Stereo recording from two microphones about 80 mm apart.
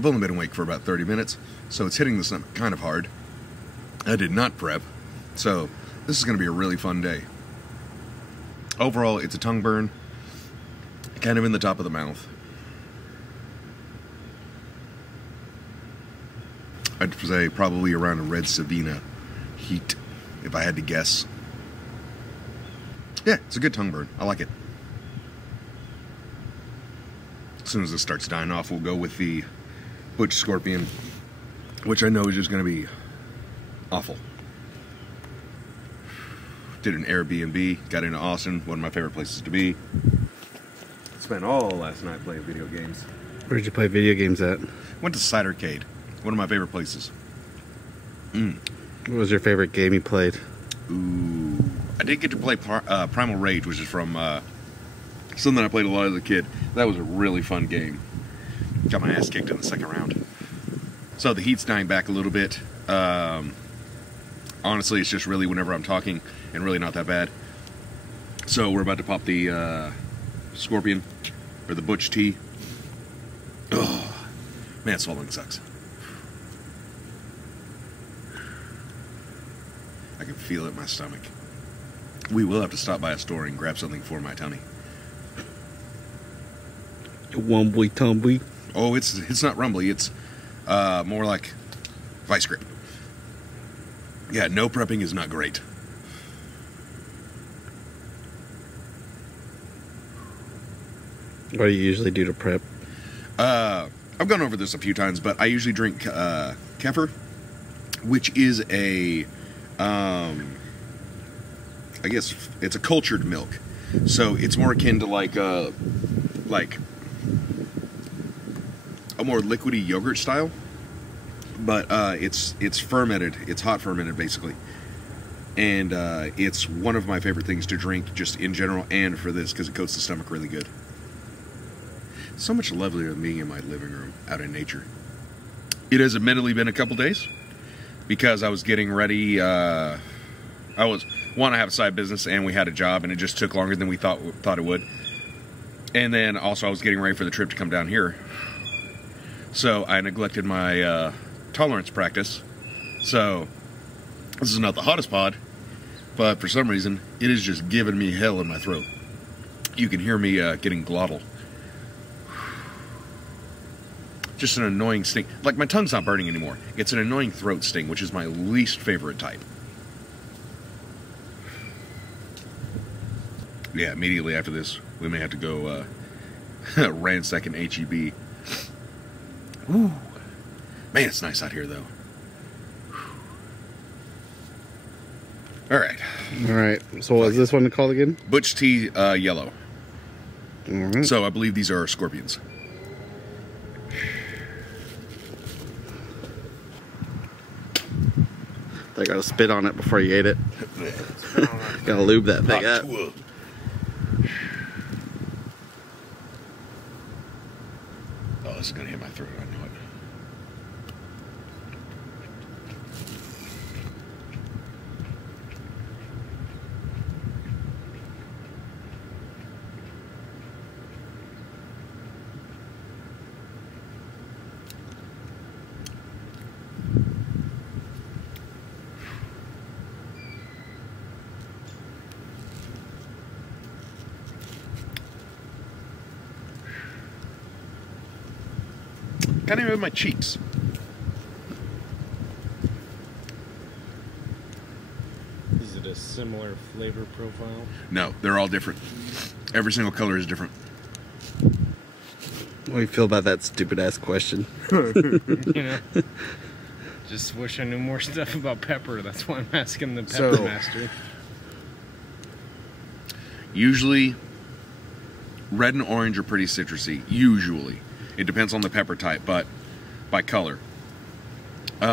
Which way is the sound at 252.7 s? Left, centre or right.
Centre.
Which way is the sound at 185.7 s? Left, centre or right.
Centre.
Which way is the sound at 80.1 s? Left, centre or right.
Centre.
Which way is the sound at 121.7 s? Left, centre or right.
Centre.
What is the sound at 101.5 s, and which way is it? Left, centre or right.
Speech, centre.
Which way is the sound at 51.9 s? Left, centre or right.
Centre.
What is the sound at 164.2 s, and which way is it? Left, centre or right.
Speech, centre.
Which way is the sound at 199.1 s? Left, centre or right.
Centre.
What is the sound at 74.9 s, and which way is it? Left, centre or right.
Speech, centre.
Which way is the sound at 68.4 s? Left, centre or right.
Centre.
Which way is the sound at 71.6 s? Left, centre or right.
Centre.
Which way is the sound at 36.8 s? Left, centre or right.
Centre.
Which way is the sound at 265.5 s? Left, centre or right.
Centre.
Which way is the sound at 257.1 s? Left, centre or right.
Centre.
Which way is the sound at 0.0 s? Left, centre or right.
Centre.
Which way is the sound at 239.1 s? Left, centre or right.
Centre.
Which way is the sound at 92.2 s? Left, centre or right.
Centre.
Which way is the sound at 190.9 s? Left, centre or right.
Centre.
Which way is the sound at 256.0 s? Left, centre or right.
Centre.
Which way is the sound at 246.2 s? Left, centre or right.
Right.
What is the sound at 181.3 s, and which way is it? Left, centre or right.
Speech, centre.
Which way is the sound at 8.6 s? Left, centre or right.
Centre.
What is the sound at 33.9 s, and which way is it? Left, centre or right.
Speech, centre.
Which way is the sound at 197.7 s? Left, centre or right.
Centre.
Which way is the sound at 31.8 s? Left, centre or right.
Centre.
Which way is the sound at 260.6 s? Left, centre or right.
Left.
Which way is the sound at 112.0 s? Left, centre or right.
Centre.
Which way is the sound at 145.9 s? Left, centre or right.
Centre.